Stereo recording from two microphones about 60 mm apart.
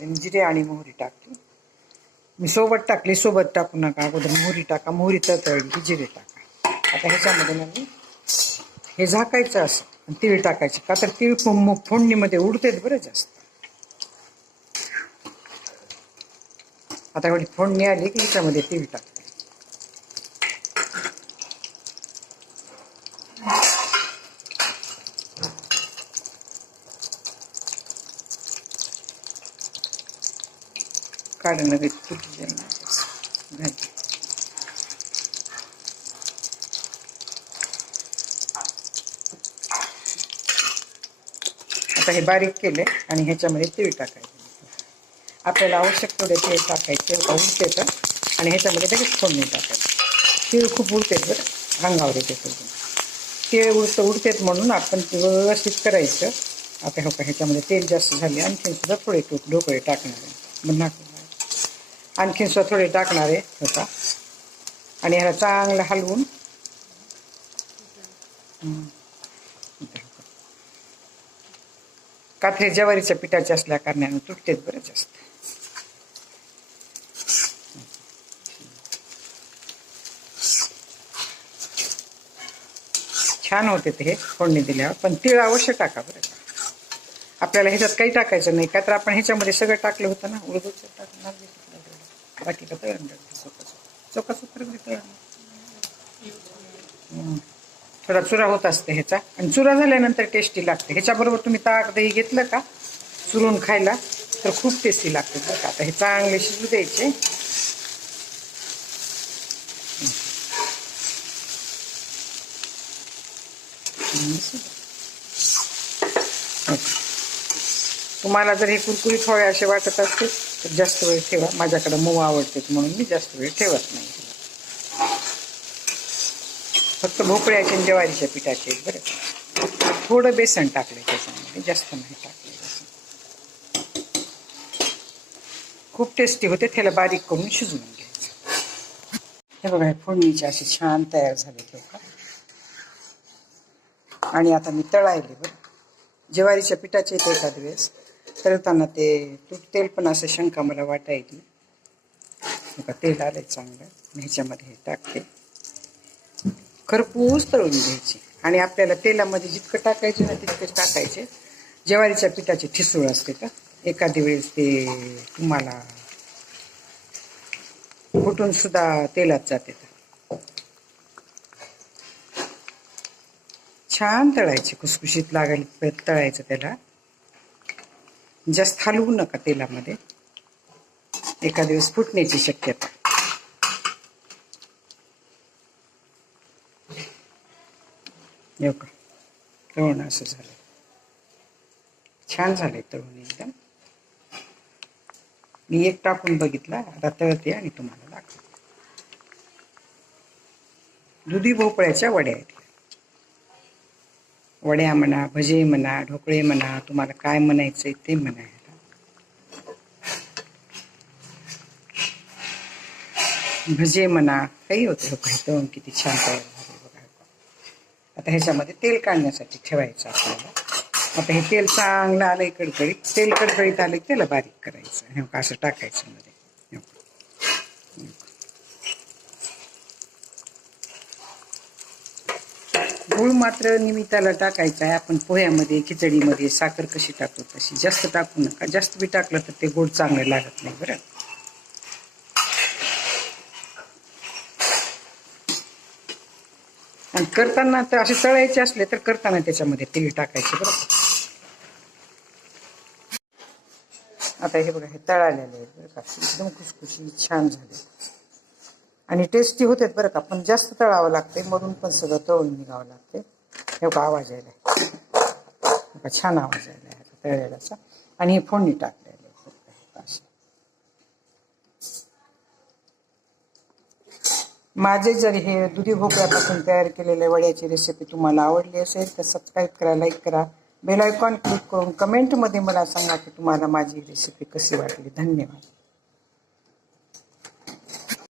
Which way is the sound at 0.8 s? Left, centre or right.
Right.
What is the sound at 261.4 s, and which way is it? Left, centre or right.
A man's voice, right.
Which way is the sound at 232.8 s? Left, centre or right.
Right.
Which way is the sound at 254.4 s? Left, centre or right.
Right.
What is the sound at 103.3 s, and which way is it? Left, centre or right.
Speech, right.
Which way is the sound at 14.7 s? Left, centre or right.
Right.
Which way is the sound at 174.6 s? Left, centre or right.
Right.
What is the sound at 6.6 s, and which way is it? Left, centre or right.
Cutlery, right.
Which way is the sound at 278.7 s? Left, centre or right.
Right.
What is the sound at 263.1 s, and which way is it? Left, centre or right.
Shuffling cards, right.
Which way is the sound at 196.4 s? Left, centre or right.
Centre.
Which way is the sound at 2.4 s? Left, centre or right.
Right.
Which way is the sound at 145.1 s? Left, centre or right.
Right.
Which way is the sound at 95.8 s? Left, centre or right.
Right.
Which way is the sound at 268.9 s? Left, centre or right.
Right.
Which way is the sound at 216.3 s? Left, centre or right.
Centre.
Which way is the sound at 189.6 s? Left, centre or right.
Centre.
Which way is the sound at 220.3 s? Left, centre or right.
Right.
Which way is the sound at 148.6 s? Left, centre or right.
Right.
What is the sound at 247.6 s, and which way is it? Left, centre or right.
Speech, centre.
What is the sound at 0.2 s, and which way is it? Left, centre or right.
Speech, right.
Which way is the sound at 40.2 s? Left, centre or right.
Right.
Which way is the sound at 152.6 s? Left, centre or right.
Left.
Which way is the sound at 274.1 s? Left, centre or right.
Right.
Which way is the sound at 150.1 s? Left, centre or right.
Right.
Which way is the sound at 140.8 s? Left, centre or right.
Left.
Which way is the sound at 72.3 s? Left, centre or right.
Right.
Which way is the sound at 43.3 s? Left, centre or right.
Right.